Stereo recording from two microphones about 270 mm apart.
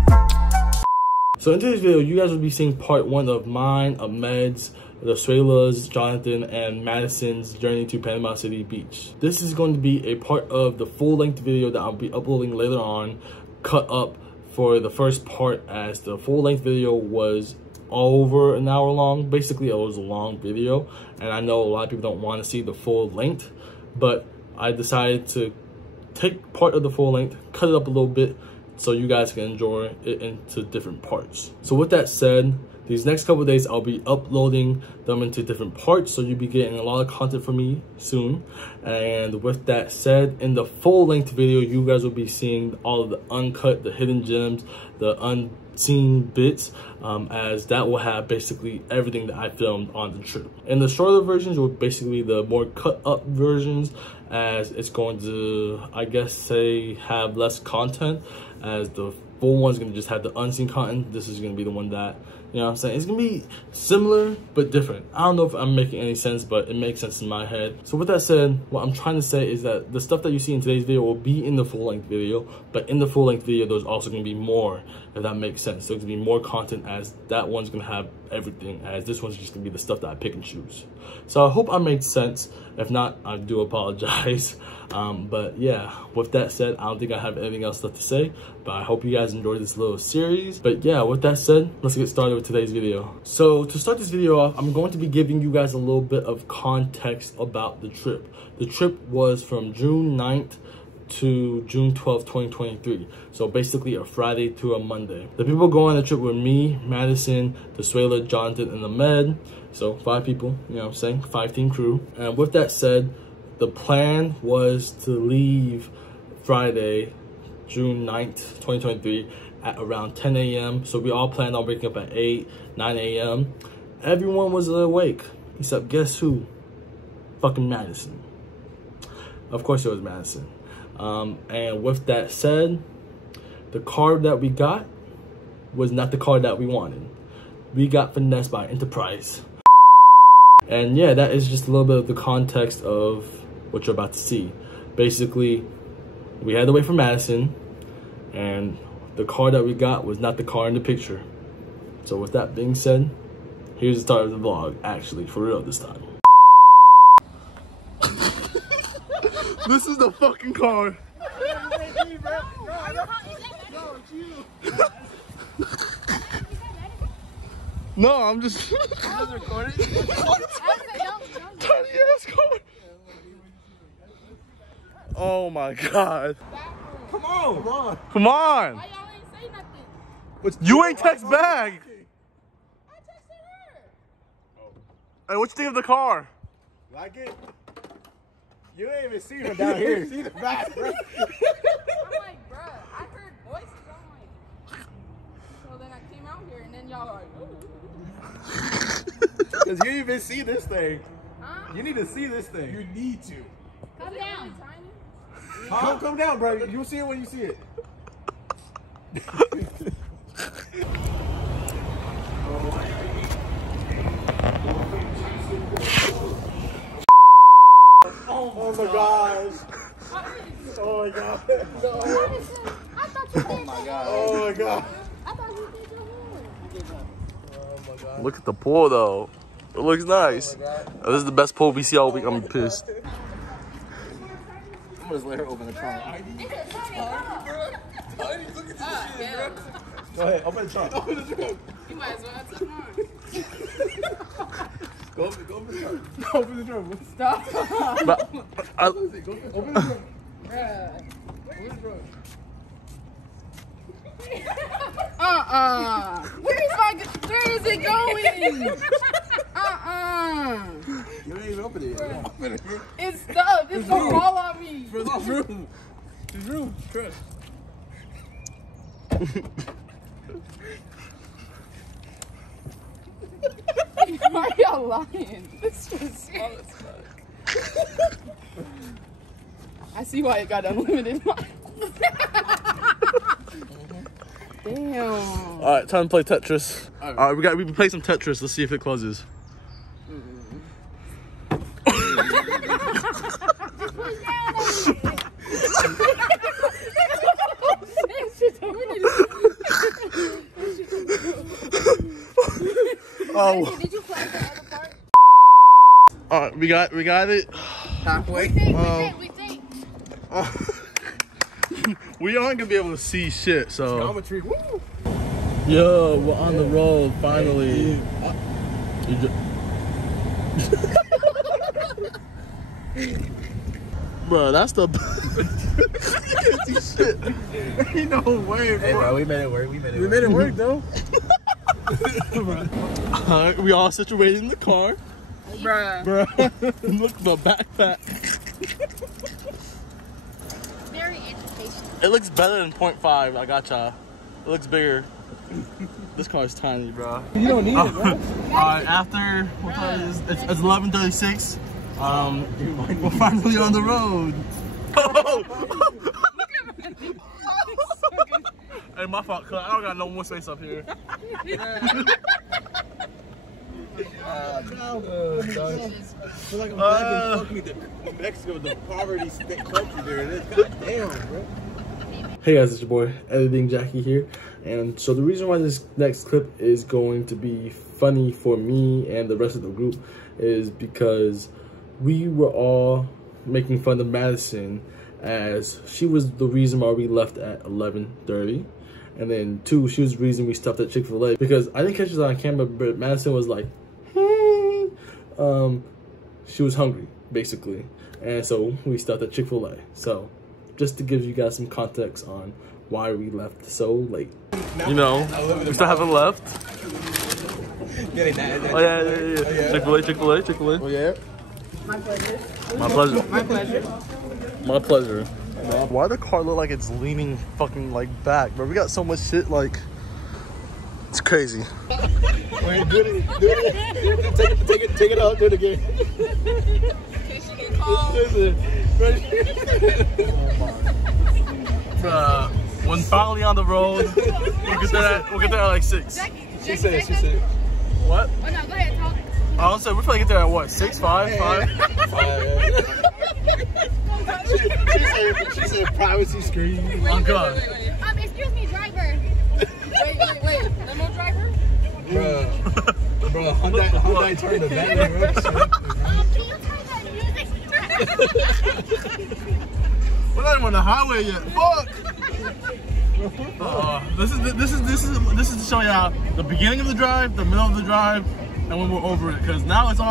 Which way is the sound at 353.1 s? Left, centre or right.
Centre.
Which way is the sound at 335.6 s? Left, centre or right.
Centre.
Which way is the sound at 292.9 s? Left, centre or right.
Centre.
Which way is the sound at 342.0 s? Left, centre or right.
Left.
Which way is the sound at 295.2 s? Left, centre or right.
Centre.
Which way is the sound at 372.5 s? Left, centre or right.
Centre.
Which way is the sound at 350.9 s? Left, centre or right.
Centre.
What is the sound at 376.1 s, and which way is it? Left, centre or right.
Speech, centre.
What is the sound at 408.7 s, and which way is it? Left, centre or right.
Speech, centre.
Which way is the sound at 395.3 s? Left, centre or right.
Centre.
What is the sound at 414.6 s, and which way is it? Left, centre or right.
Speech, centre.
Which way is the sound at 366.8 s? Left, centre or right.
Centre.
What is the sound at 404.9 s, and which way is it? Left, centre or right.
Speech, centre.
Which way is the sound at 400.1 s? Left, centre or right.
Centre.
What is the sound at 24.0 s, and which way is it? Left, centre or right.
Speech, centre.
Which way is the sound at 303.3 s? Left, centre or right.
Centre.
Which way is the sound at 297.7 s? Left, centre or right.
Centre.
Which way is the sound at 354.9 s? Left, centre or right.
Centre.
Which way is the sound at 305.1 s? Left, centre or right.
Centre.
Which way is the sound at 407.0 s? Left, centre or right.
Centre.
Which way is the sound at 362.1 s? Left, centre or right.
Left.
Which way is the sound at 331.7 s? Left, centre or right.
Centre.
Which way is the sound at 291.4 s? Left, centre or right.
Centre.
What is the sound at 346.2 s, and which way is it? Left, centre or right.
Speech, left.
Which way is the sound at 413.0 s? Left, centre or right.
Centre.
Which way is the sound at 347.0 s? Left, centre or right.
Centre.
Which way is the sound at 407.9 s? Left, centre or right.
Right.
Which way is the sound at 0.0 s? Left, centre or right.
Centre.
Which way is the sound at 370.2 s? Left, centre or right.
Centre.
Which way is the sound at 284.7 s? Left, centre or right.
Centre.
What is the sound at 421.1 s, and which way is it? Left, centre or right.
Speech, centre.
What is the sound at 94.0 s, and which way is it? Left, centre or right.
A man's voice, centre.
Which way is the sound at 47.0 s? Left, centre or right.
Centre.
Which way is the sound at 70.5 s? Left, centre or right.
Centre.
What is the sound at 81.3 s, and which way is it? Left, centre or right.
Speech, centre.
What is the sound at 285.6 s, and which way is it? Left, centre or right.
A man's voice, centre.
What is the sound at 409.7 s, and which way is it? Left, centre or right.
Speech, centre.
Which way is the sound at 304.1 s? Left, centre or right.
Centre.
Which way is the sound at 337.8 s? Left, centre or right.
Left.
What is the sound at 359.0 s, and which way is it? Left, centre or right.
A man's voice, centre.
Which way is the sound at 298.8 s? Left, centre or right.
Centre.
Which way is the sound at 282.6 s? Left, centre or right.
Centre.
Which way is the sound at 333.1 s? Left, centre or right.
Left.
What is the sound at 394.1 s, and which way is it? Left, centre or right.
Child singing, centre.